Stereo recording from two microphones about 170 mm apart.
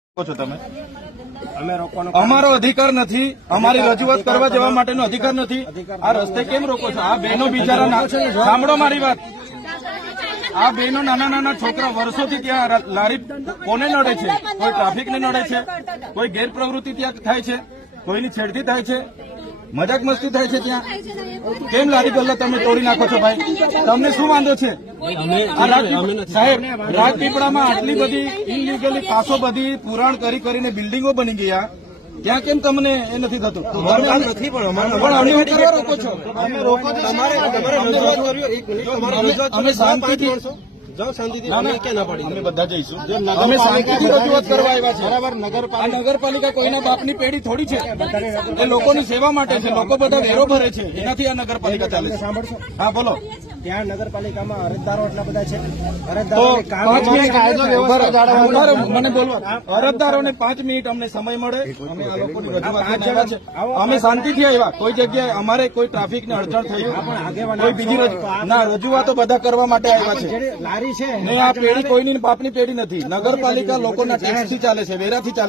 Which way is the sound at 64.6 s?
20° right (ahead or behind).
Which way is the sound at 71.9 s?
20° right (ahead or behind).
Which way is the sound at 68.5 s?
20° right (ahead or behind).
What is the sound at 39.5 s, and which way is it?
A man's voice, 25° right (ahead or behind).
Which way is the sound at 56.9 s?
20° right (ahead or behind).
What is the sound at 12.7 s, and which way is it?
A man's voice, 15° right (ahead or behind).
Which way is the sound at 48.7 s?
20° right (ahead or behind).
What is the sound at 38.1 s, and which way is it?
A man's voice, 20° left (ahead or behind).